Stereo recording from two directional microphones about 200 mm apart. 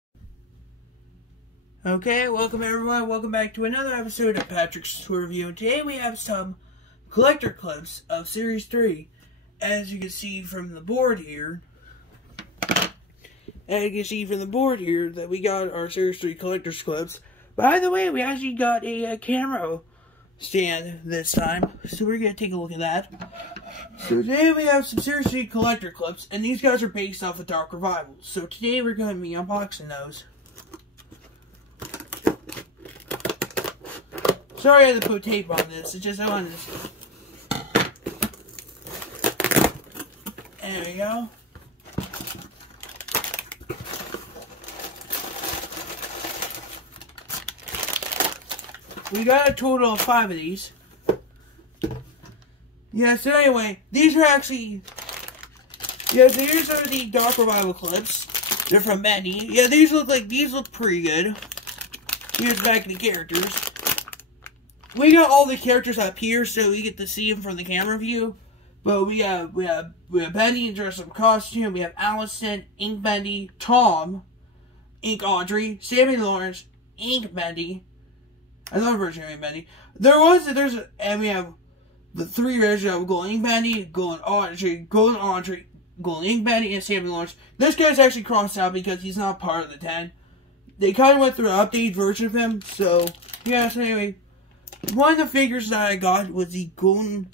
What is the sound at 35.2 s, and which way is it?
Speech, 25° left (ahead or behind).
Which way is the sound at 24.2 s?
25° left (ahead or behind).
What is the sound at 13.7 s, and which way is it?
Speech, 30° left (ahead or behind).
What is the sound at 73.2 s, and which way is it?
A man's voice, 25° left (ahead or behind).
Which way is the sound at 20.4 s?
35° left (ahead or behind).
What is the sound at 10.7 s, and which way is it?
Speech, 40° left (ahead or behind).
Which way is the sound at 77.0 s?
30° left (ahead or behind).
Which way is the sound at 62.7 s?
35° left (ahead or behind).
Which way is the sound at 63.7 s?
10° left (ahead or behind).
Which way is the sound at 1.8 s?
40° left (ahead or behind).